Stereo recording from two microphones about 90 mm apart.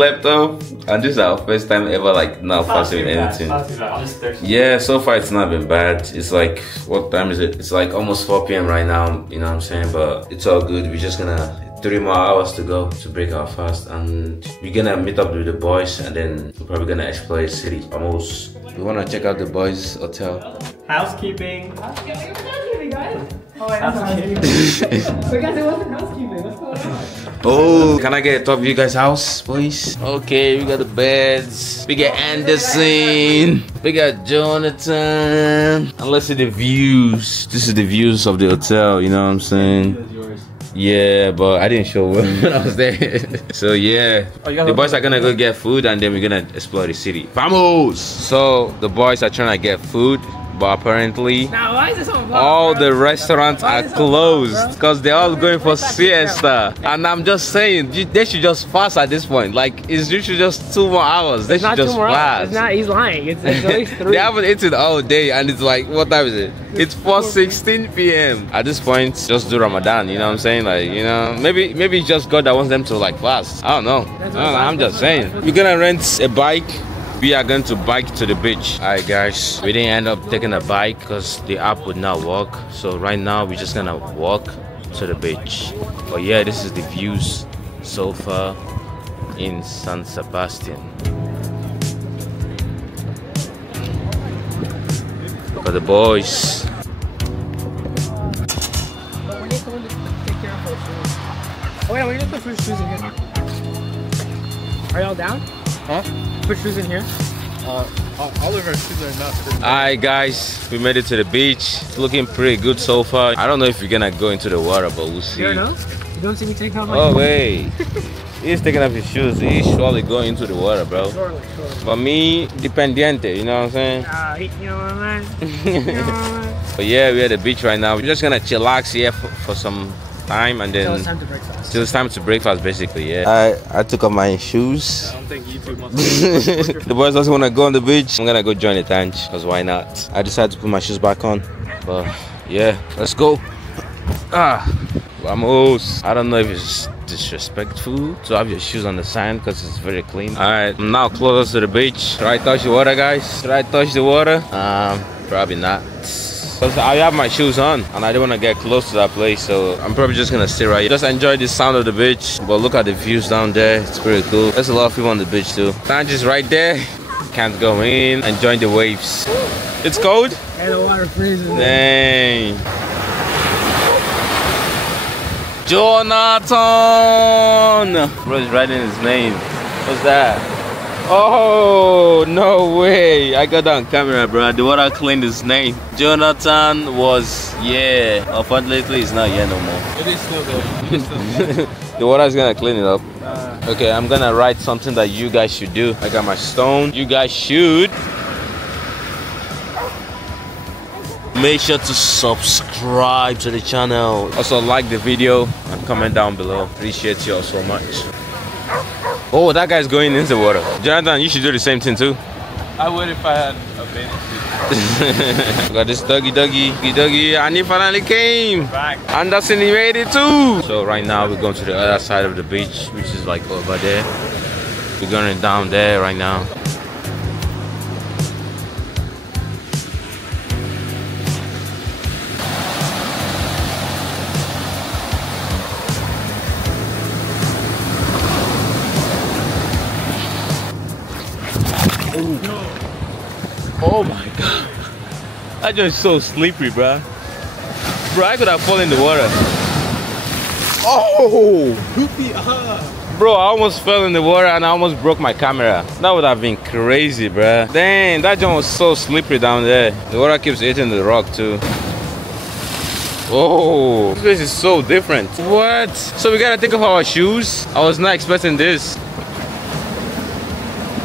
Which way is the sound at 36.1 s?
20° left (ahead or behind).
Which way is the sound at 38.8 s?
75° right (ahead or behind).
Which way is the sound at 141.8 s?
10° right (ahead or behind).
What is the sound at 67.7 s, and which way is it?
Speech, 25° left (ahead or behind).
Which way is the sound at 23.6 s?
Centre (ahead or behind).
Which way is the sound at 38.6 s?
10° left (ahead or behind).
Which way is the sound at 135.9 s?
Centre (ahead or behind).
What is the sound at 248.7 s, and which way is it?
Speech, 5° left (ahead or behind).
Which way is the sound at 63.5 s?
Centre (ahead or behind).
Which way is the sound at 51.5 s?
25° right (ahead or behind).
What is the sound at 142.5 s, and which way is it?
A man's voice, centre (ahead or behind).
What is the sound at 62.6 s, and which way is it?
Speech, 15° right (ahead or behind).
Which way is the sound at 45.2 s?
5° left (ahead or behind).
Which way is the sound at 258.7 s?
5° left (ahead or behind).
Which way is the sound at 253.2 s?
5° right (ahead or behind).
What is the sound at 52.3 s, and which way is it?
A man's voice, 5° right (ahead or behind).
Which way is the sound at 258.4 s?
15° right (ahead or behind).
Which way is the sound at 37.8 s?
5° right (ahead or behind).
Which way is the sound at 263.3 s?
Centre (ahead or behind).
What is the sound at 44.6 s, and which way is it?
Speech, 5° left (ahead or behind).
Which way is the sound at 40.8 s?
Centre (ahead or behind).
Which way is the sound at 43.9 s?
15° right (ahead or behind).